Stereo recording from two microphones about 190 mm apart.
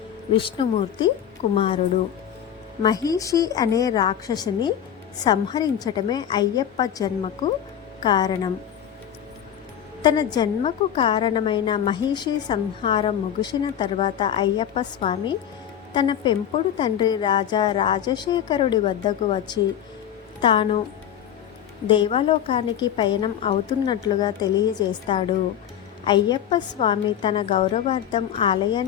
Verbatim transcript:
విష్ణుమూర్తి కుమారుడు. మహిషి అనే రాక్షసిని సంహరించటమే అయ్యప్ప జన్మకు కారణం. తన జన్మకు కారణమైన మహిషి సంహారం ముగిసిన తర్వాత అయ్యప్ప స్వామి తన పెంపుడు తండ్రి రాజా రాజశేఖరుడి వద్దకు వచ్చి తాను దేవలోకానికి పయనం అవుతున్నట్లుగా తెలియజేస్తాడు. అయ్యప్ప స్వామి తన గౌరవార్థం ఆలయాన్ని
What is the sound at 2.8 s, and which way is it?
A woman's voice, 20° left (ahead or behind).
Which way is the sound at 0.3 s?
25° left (ahead or behind).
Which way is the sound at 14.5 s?
25° left (ahead or behind).